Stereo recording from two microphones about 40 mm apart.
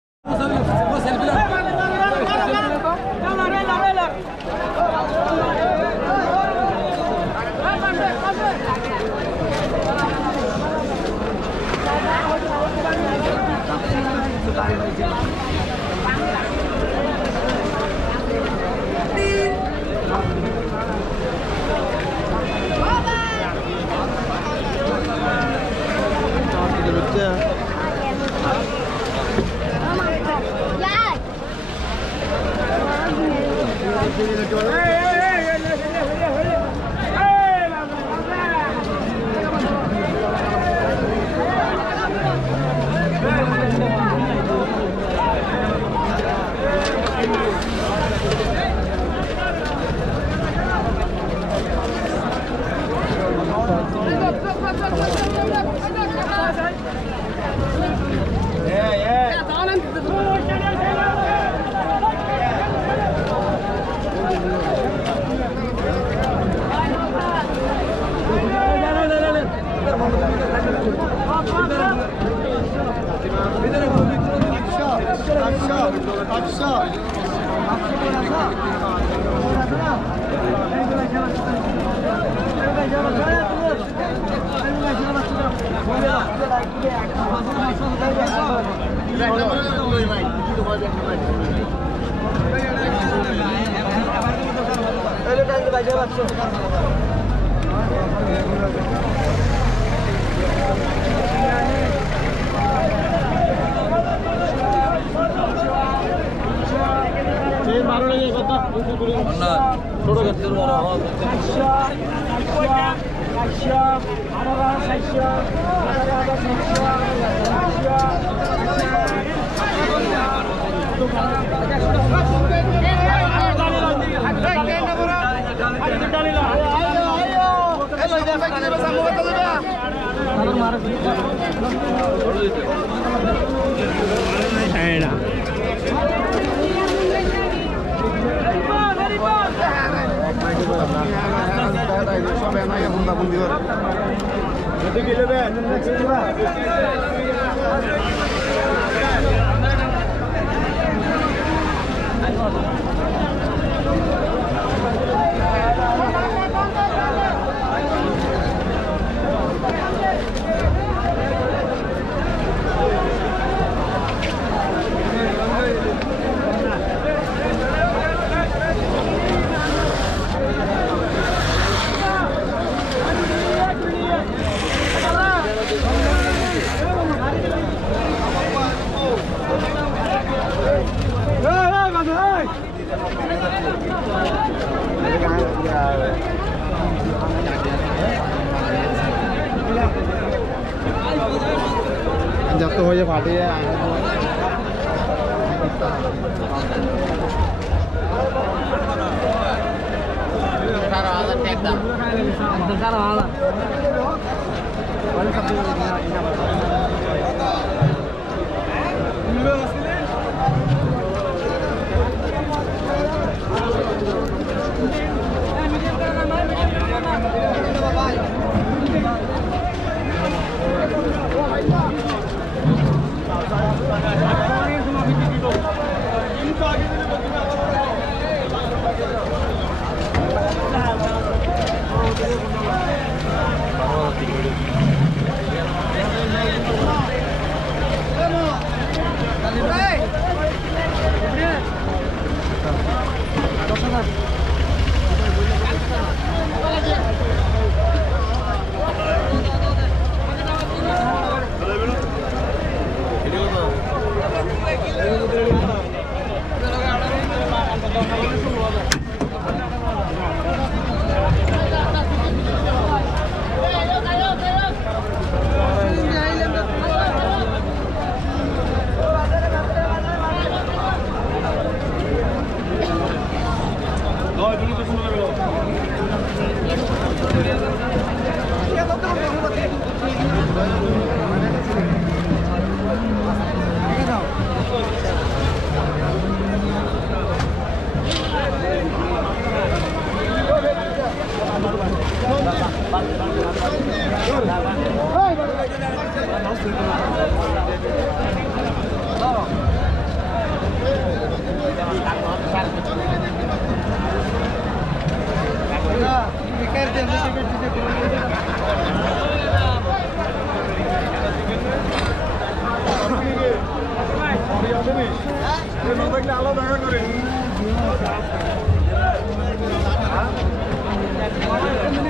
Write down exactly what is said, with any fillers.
jatuh aja Pak ya. Sarala cek dah. Sarala. Wala satu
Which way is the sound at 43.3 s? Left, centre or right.
Centre.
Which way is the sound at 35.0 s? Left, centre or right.
Centre.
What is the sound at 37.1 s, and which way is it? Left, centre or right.
Vehicle, right.